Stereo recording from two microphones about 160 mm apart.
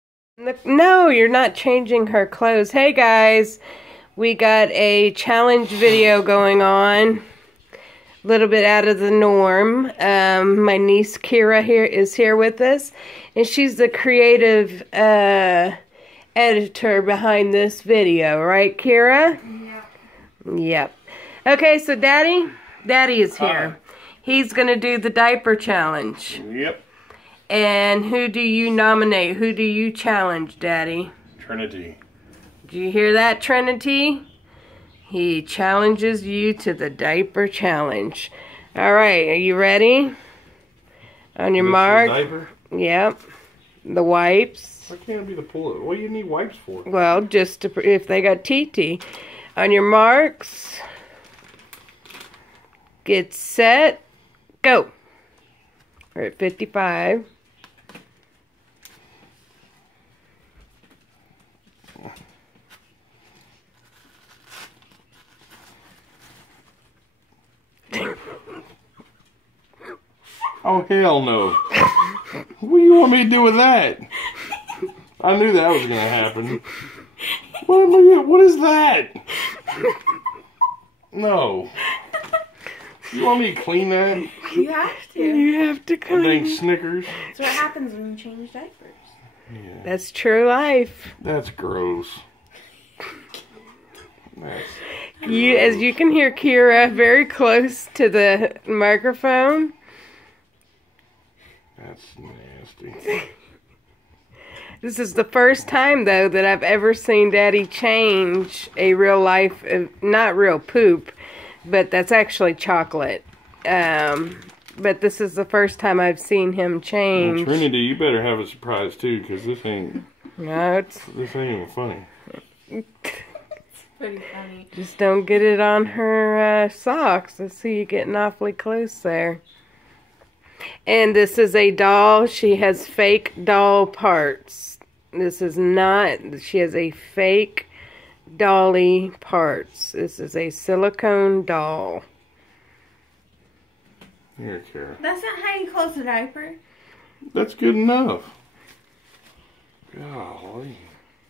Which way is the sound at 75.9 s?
25° left (ahead or behind).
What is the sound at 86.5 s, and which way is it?
Speech, 35° left (ahead or behind).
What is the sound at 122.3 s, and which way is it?
Speech, 5° right (ahead or behind).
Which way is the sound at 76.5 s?
Centre (ahead or behind).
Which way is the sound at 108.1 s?
5° right (ahead or behind).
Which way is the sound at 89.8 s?
Centre (ahead or behind).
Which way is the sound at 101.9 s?
30° left (ahead or behind).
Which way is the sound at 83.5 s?
35° left (ahead or behind).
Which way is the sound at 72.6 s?
40° left (ahead or behind).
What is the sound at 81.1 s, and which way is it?
Speech, 30° left (ahead or behind).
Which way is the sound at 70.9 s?
25° left (ahead or behind).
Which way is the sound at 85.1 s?
45° left (ahead or behind).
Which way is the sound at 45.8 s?
35° left (ahead or behind).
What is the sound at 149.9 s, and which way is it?
Speech, 10° right (ahead or behind).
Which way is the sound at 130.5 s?
Centre (ahead or behind).